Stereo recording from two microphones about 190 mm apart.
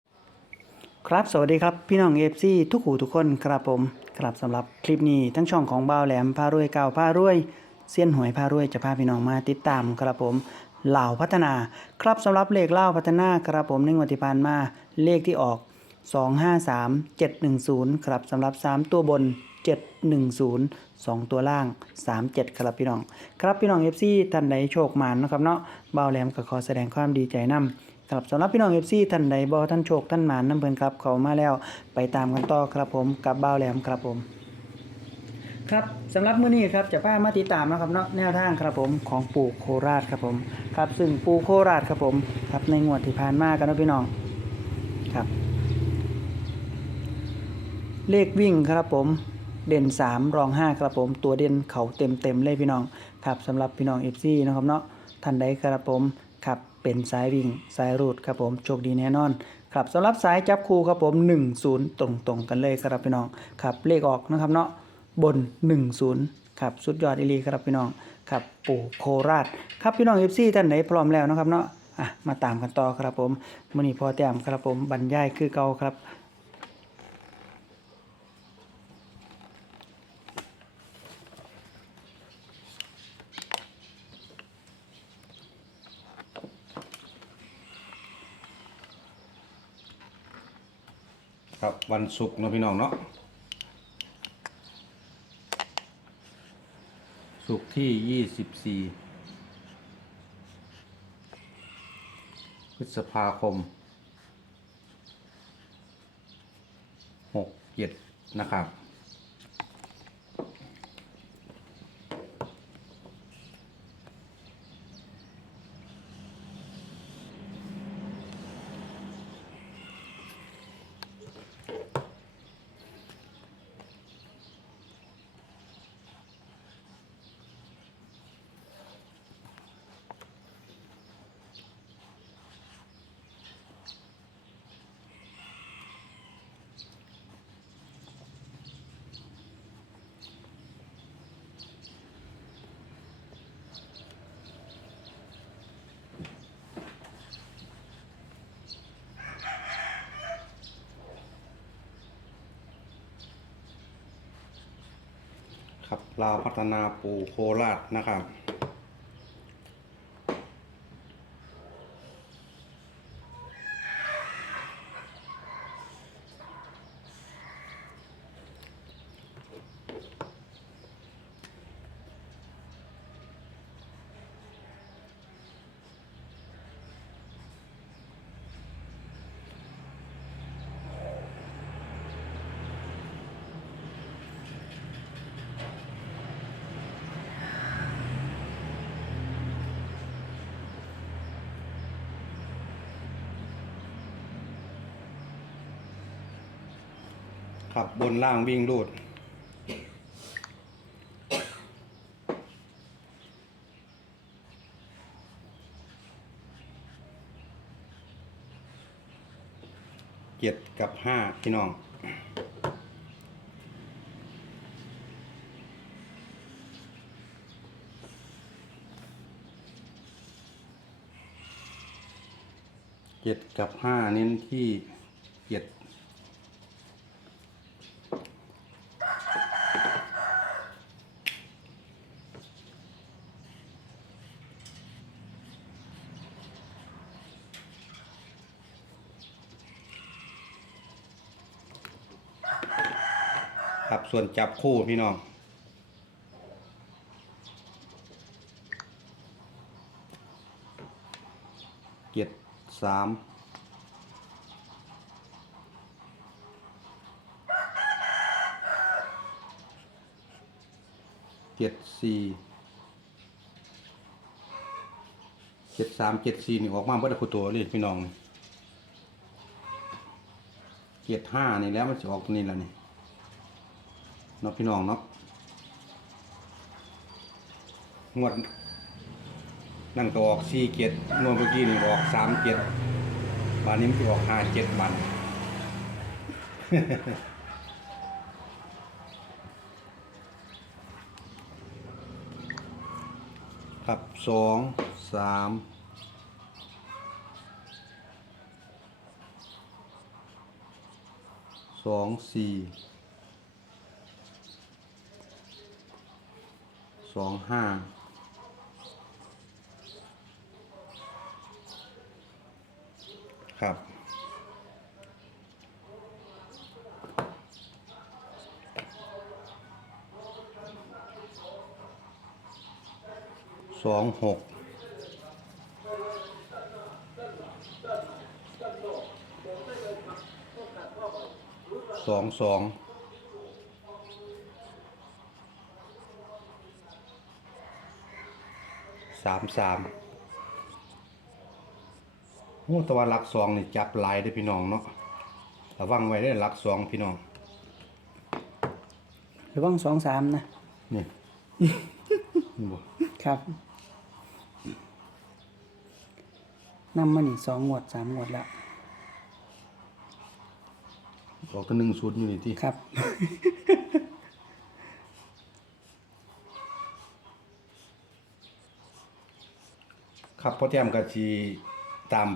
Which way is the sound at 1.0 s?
5° left (ahead or behind).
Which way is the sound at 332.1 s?
35° left (ahead or behind).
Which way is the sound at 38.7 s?
Centre (ahead or behind).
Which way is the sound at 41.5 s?
10° right (ahead or behind).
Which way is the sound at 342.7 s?
40° left (ahead or behind).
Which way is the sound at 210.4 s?
40° left (ahead or behind).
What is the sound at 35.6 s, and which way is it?
Speech, 45° left (ahead or behind).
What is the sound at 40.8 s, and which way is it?
Speech, 10° left (ahead or behind).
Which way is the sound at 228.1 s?
20° left (ahead or behind).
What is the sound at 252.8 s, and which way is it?
Speech, 35° left (ahead or behind).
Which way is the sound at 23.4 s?
10° left (ahead or behind).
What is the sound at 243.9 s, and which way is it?
Speech, 40° left (ahead or behind).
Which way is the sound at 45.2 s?
Centre (ahead or behind).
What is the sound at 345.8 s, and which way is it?
Speech, 40° left (ahead or behind).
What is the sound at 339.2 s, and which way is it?
Speech, 40° left (ahead or behind).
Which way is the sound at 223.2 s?
30° left (ahead or behind).